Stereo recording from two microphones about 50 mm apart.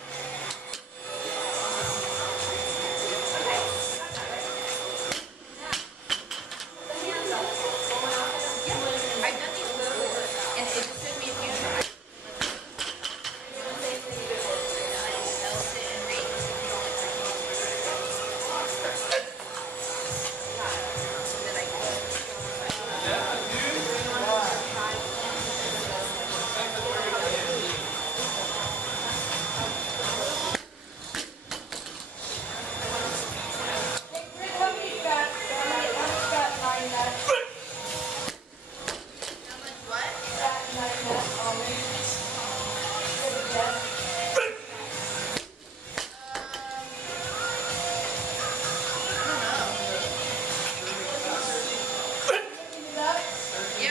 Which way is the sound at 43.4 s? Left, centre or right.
Left.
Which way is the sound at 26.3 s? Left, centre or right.
Left.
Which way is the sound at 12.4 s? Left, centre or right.
Centre.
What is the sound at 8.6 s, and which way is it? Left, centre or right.
Vacuum cleaner, right.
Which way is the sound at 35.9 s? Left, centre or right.
Left.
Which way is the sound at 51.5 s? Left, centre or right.
Left.